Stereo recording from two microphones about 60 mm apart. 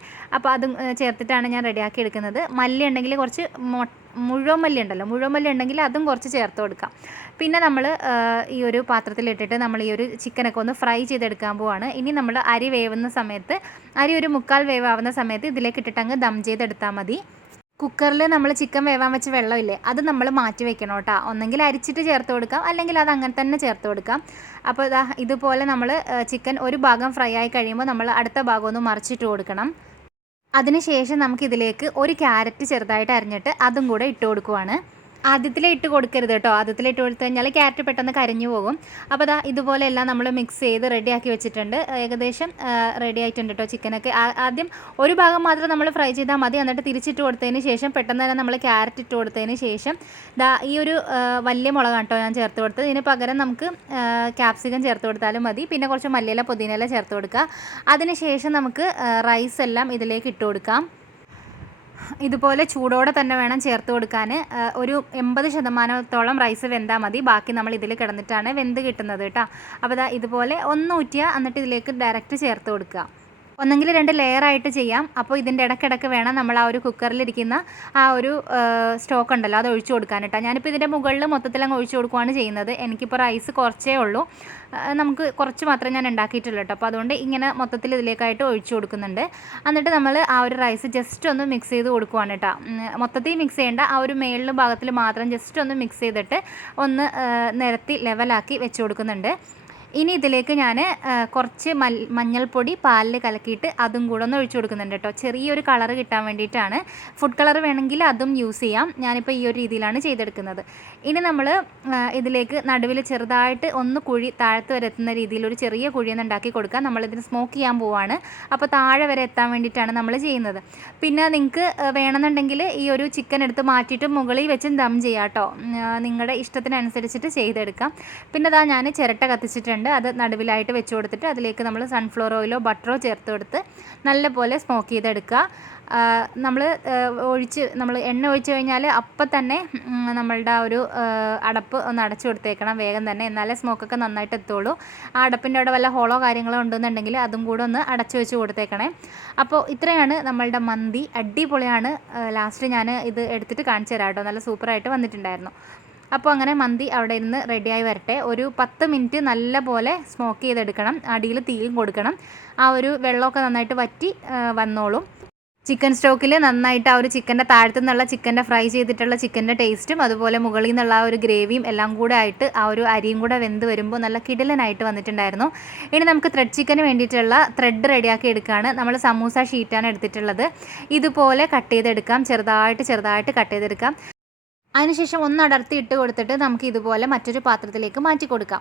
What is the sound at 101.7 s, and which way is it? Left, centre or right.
A woman's voice, right.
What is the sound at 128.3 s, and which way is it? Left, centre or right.
A woman's voice, right.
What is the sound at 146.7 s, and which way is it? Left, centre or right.
A woman's voice, right.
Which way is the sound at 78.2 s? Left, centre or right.
Right.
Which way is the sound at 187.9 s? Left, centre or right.
Right.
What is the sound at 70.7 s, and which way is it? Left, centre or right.
A woman's voice, right.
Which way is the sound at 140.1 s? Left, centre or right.
Right.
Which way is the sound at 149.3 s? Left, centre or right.
Right.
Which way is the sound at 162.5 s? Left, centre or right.
Right.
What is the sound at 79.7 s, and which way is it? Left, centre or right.
A woman's voice, right.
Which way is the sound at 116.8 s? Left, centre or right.
Right.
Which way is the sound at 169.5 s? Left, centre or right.
Right.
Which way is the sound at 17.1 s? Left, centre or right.
Right.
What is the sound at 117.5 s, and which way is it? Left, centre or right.
Speech, right.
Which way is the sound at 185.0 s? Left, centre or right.
Right.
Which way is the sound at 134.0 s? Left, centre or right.
Right.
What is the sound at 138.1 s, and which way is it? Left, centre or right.
A woman's voice, right.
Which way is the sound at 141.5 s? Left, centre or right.
Right.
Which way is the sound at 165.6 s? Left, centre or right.
Right.